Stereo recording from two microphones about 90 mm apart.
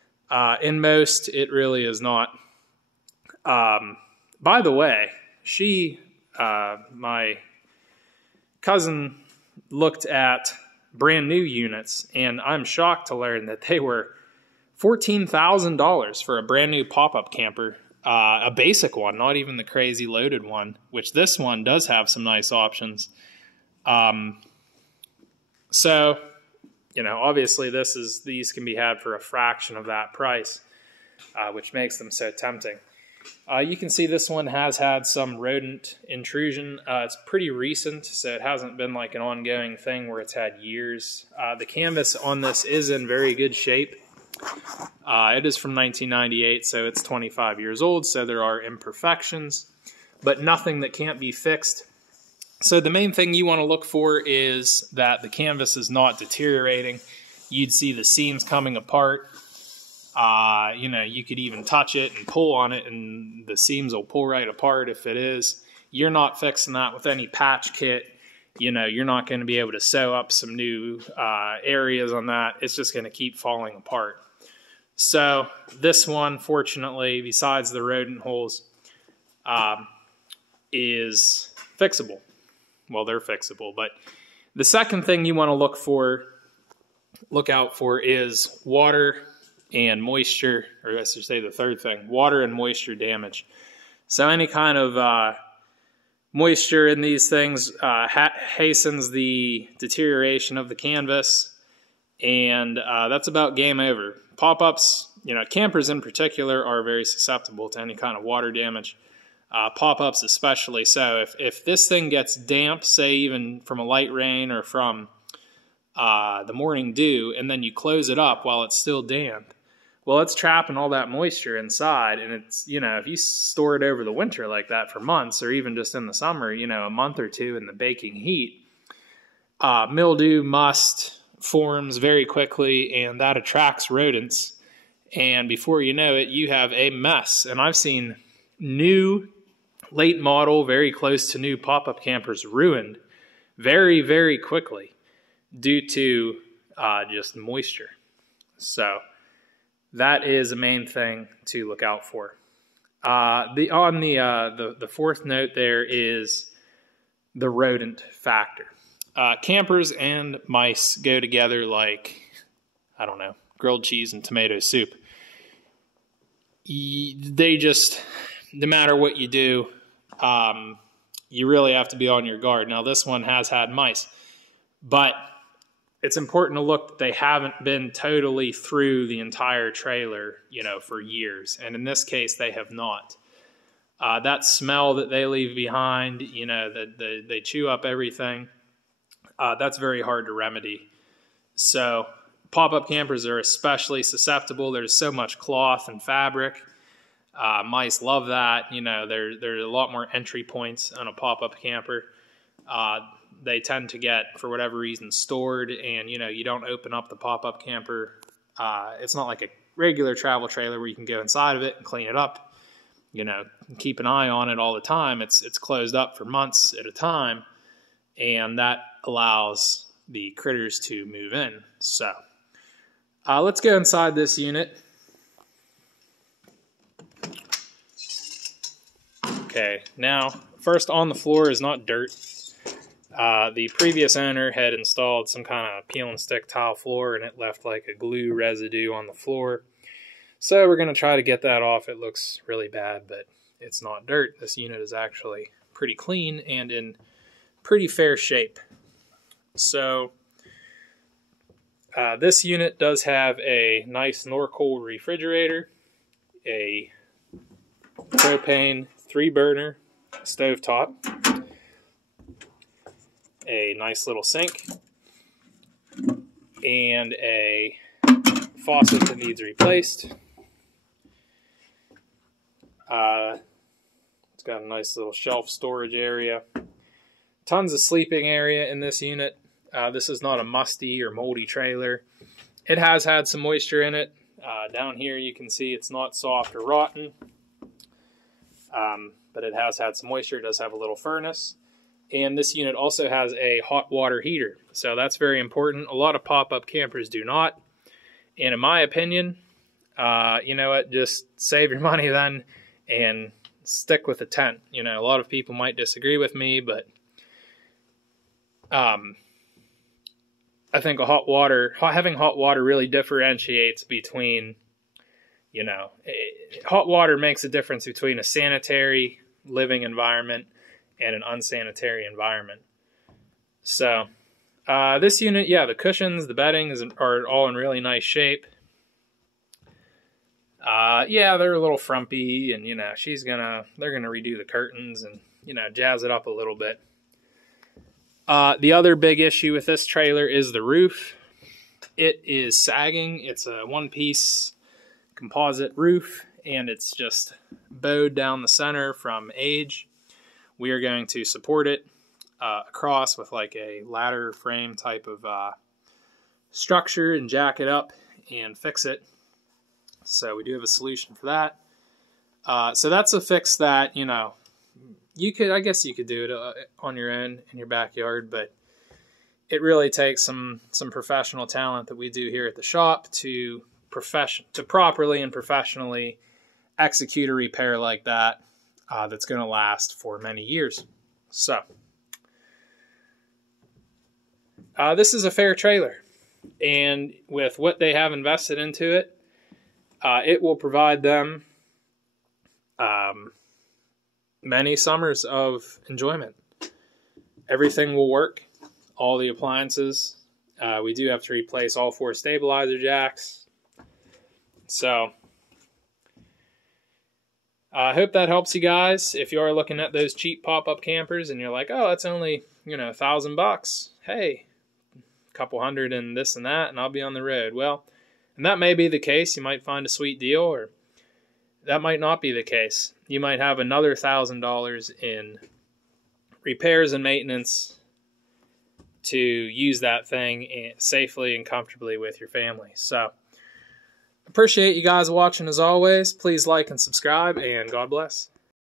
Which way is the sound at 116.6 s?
90° right.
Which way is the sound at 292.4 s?
50° right (ahead or behind).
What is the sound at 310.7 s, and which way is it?
Speech, 45° right (ahead or behind).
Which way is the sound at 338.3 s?
40° right (ahead or behind).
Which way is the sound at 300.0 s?
30° right (ahead or behind).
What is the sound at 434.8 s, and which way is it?
Speech, 35° right (ahead or behind).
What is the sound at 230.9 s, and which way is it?
Speech, 15° left (ahead or behind).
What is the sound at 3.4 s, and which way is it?
Speech, 30° right (ahead or behind).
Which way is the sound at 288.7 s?
35° right (ahead or behind).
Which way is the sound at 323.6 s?
25° right (ahead or behind).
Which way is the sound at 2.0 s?
55° right (ahead or behind).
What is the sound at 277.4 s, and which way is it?
Speech, 35° right (ahead or behind).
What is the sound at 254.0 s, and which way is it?
Speech, 20° right (ahead or behind).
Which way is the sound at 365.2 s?
30° right (ahead or behind).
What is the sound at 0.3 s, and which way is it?
Speech, 40° right (ahead or behind).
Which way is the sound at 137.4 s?
60° right (ahead or behind).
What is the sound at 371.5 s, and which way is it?
Speech, 45° right (ahead or behind).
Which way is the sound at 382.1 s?
25° right (ahead or behind).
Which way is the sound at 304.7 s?
65° right (ahead or behind).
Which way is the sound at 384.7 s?
20° right (ahead or behind).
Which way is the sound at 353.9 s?
35° right (ahead or behind).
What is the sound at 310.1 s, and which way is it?
Clicking, 90° right.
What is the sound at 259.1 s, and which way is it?
Speech, 25° right (ahead or behind).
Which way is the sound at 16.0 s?
80° right.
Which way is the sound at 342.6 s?
60° right (ahead or behind).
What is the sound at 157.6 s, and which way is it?
Speech, 35° right (ahead or behind).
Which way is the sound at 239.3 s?
30° right (ahead or behind).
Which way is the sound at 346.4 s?
25° right (ahead or behind).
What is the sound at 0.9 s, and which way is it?
Speech, 65° right (ahead or behind).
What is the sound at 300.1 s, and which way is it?
Speech, 30° right (ahead or behind).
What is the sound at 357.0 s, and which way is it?
Speech, 70° right (ahead or behind).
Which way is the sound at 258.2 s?
45° right (ahead or behind).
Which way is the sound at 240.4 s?
40° right (ahead or behind).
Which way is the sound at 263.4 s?
25° right (ahead or behind).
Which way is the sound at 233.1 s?
20° left (ahead or behind).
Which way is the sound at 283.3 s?
70° right (ahead or behind).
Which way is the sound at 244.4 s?
60° right (ahead or behind).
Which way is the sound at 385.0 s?
5° right (ahead or behind).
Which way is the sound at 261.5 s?
40° right (ahead or behind).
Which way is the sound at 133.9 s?
90° right.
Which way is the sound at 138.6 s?
15° right (ahead or behind).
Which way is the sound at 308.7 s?
70° right (ahead or behind).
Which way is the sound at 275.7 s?
40° right (ahead or behind).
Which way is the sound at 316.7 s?
25° right (ahead or behind).